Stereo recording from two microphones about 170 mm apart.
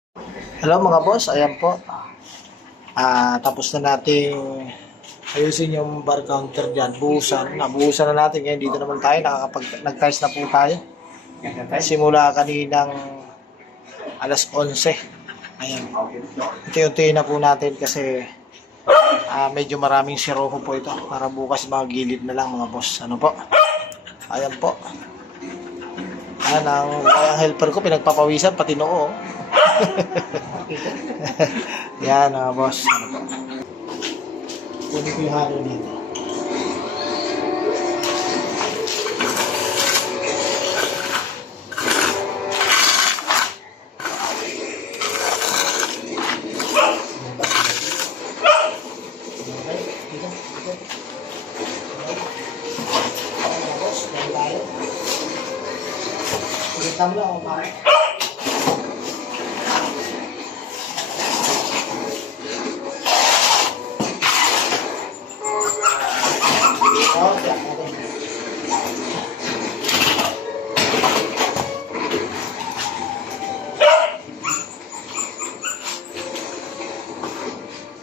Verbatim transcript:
Hello mga boss, ayan po. Ah, tapos na natin ayusin yung bar counter dyan. Buhusan. Nabuhusan na natin. Ngayon dito naman tayo. Nakakapag, nag-tiles na po tayo. Simula kaninang alas onse. Ayan. Unti-unti na po natin kasi ah, medyo maraming siroho po ito. Para bukas mga gilid na lang mga boss. Ano po? Ayan po. Ayan ang, ang helper ko. Pinagpapawisan pati noo. Yan mga boss. Ano po? Pwede ko yung halo dito. Hitam lang ako pare.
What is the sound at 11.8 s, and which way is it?
A man's voice, 5° left (ahead or behind).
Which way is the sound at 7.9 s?
15° left (ahead or behind).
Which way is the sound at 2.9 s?
5° left (ahead or behind).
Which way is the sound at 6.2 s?
20° left (ahead or behind).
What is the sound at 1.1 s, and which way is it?
Speech, centre (ahead or behind).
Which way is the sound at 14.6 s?
10° left (ahead or behind).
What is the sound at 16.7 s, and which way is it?
Speech, 5° left (ahead or behind).